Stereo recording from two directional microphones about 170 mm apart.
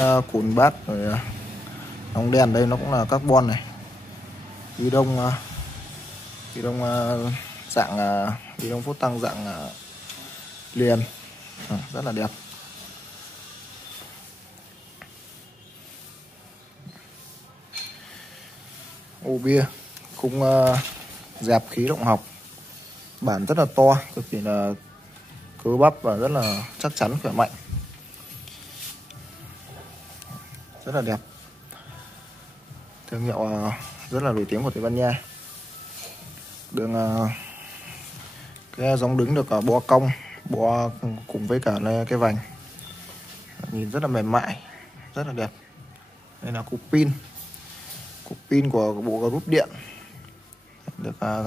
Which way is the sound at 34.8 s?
15° right (ahead or behind).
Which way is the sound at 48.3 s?
5° left (ahead or behind).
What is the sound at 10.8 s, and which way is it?
Speech, 15° left (ahead or behind).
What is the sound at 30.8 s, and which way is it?
Speech, 20° right (ahead or behind).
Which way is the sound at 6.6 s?
10° left (ahead or behind).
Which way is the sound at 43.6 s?
10° right (ahead or behind).